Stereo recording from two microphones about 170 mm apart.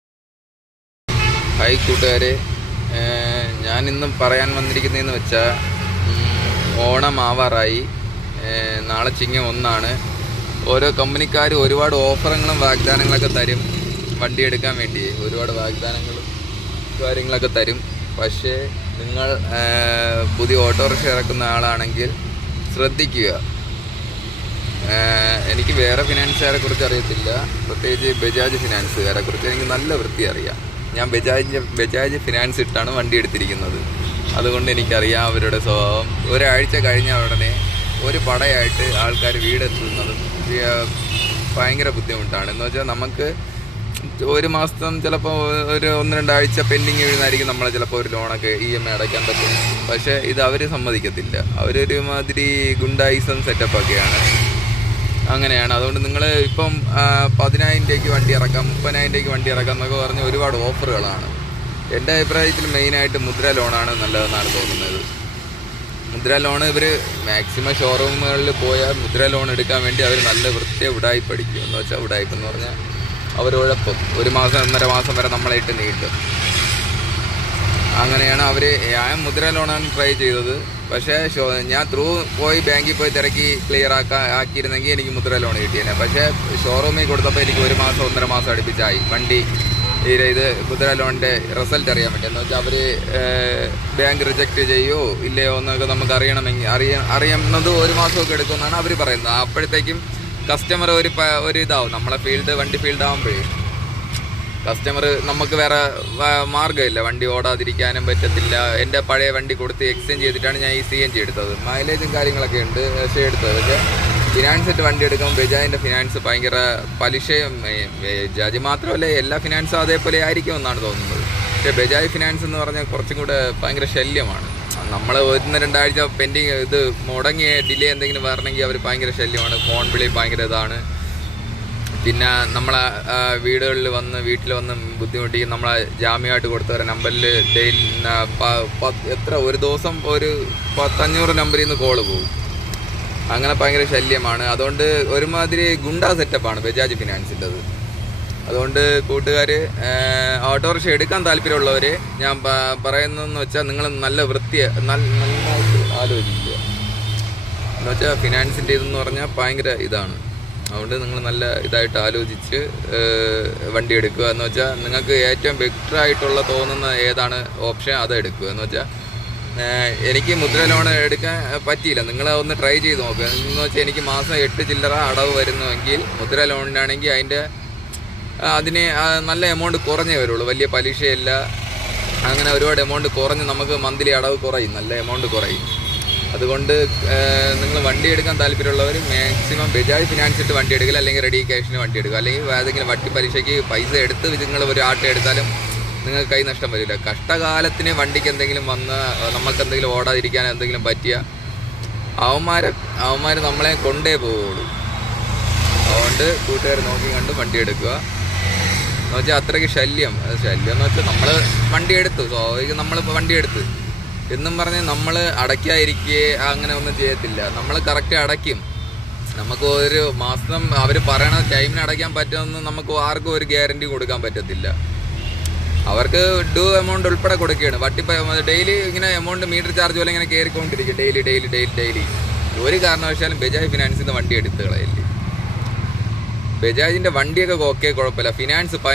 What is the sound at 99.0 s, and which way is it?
Speech, 10° left (ahead or behind).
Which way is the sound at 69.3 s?
5° left (ahead or behind).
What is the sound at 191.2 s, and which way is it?
Speech, 5° left (ahead or behind).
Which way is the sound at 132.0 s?
5° left (ahead or behind).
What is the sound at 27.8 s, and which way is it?
Speech, 10° left (ahead or behind).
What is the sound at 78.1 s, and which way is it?
Speech, 15° left (ahead or behind).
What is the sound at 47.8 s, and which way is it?
Speech, 15° left (ahead or behind).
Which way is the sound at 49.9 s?
15° left (ahead or behind).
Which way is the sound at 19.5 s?
15° left (ahead or behind).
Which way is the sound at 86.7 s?
15° left (ahead or behind).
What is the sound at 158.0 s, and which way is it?
Speech, 5° left (ahead or behind).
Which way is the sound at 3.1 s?
10° right (ahead or behind).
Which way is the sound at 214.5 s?
5° left (ahead or behind).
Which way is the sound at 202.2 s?
5° left (ahead or behind).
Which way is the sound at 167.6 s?
5° left (ahead or behind).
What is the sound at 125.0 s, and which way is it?
Speech, 10° left (ahead or behind).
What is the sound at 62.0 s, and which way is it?
Speech, 15° left (ahead or behind).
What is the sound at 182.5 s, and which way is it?
Speech, 5° left (ahead or behind).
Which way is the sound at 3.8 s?
10° left (ahead or behind).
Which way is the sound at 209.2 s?
5° left (ahead or behind).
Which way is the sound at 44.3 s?
5° left (ahead or behind).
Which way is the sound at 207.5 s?
5° left (ahead or behind).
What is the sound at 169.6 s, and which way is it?
Speech, 5° right (ahead or behind).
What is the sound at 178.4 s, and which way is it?
Speech, 5° left (ahead or behind).